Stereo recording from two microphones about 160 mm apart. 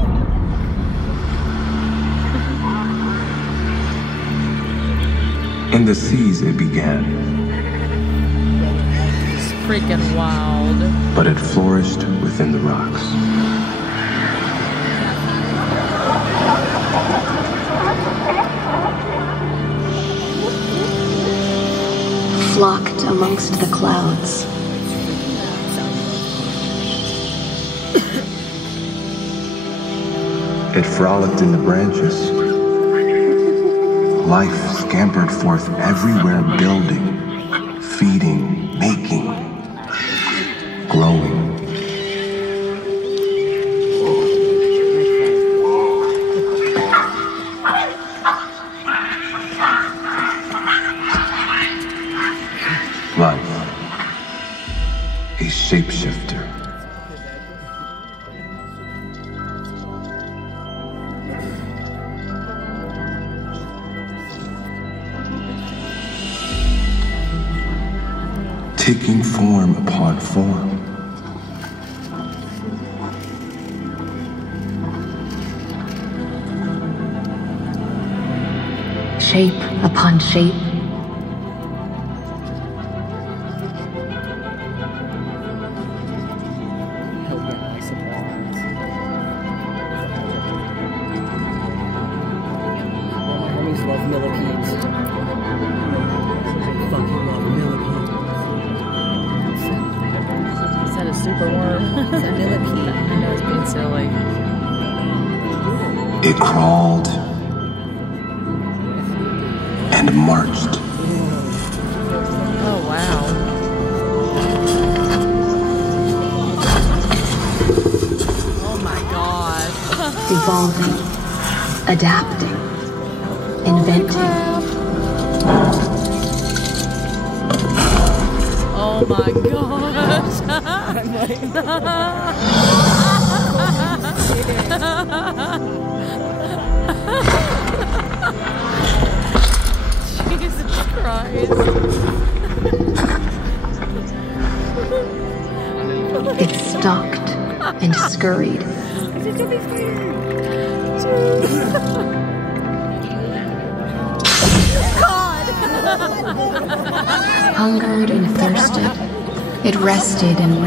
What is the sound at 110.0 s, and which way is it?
Music, 25° left (ahead or behind).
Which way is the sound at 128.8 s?
Centre (ahead or behind).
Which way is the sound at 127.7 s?
10° right (ahead or behind).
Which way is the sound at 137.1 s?
Centre (ahead or behind).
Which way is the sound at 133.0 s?
10° left (ahead or behind).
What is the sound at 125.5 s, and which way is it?
Livestock, 10° left (ahead or behind).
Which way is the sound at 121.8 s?
10° left (ahead or behind).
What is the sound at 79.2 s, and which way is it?
A woman's voice, 15° right (ahead or behind).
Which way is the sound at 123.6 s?
10° left (ahead or behind).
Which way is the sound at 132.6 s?
30° left (ahead or behind).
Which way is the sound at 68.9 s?
25° left (ahead or behind).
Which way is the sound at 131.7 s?
10° left (ahead or behind).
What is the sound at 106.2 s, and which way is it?
Speech, 25° left (ahead or behind).